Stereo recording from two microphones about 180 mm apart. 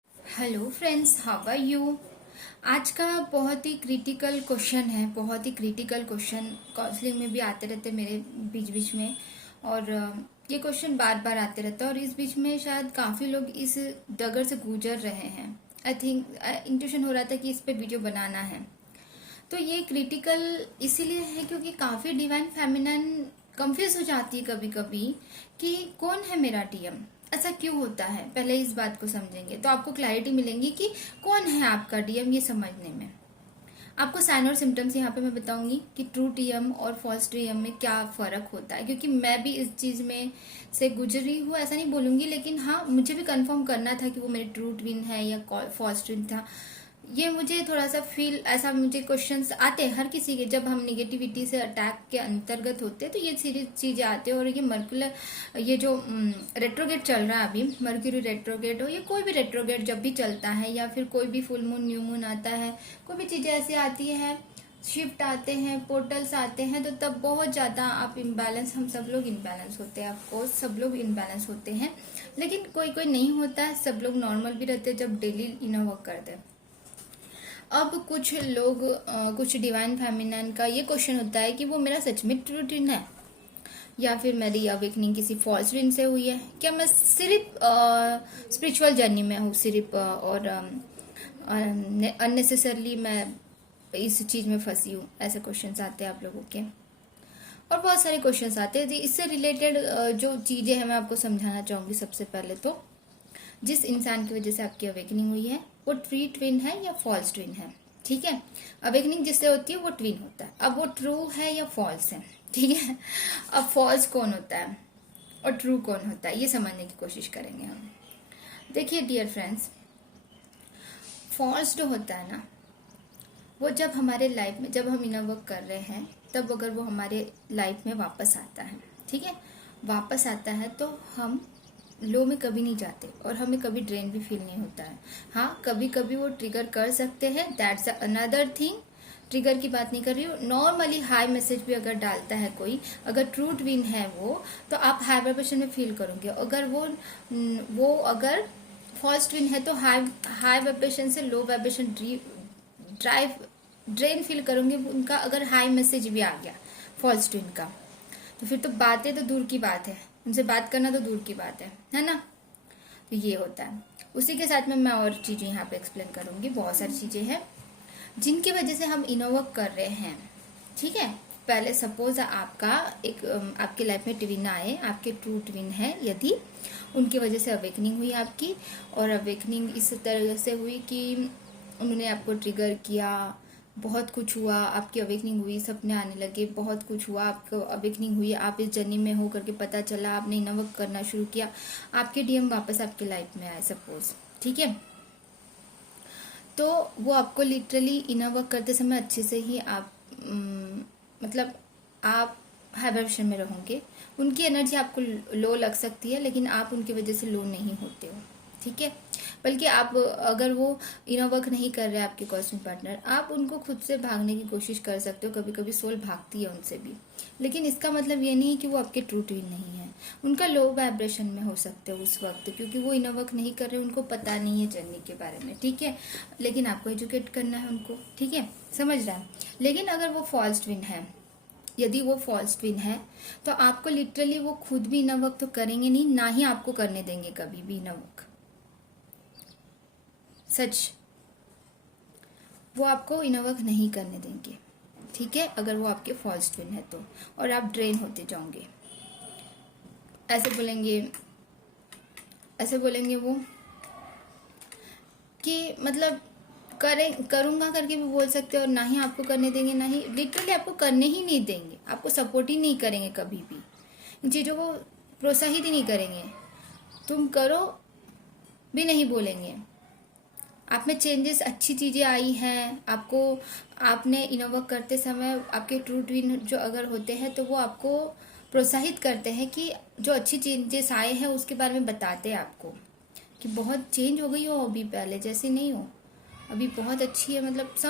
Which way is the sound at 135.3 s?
60° left (ahead or behind).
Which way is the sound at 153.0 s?
60° left (ahead or behind).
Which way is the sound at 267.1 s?
55° left (ahead or behind).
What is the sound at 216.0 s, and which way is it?
A woman's voice, 55° left (ahead or behind).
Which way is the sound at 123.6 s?
60° left (ahead or behind).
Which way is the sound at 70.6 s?
55° left (ahead or behind).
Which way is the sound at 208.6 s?
55° left (ahead or behind).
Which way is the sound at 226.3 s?
60° left (ahead or behind).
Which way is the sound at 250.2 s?
55° left (ahead or behind).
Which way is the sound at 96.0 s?
50° left (ahead or behind).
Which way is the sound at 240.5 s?
55° left (ahead or behind).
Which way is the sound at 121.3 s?
60° left (ahead or behind).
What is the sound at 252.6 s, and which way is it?
A woman's voice, 55° left (ahead or behind).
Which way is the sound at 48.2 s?
60° left (ahead or behind).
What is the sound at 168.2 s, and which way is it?
A woman's voice, 55° left (ahead or behind).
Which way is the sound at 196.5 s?
50° left (ahead or behind).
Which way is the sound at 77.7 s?
60° left (ahead or behind).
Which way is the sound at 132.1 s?
60° left (ahead or behind).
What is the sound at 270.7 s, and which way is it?
A woman's voice, 55° left (ahead or behind).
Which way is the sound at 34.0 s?
60° left (ahead or behind).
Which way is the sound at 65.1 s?
55° left (ahead or behind).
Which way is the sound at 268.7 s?
55° left (ahead or behind).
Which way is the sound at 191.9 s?
55° left (ahead or behind).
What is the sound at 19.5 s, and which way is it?
Speech, 60° left (ahead or behind).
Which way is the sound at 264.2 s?
55° left (ahead or behind).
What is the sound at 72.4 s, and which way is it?
A woman's voice, 60° left (ahead or behind).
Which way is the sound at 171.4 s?
60° left (ahead or behind).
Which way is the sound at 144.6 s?
55° left (ahead or behind).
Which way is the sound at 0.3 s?
60° left (ahead or behind).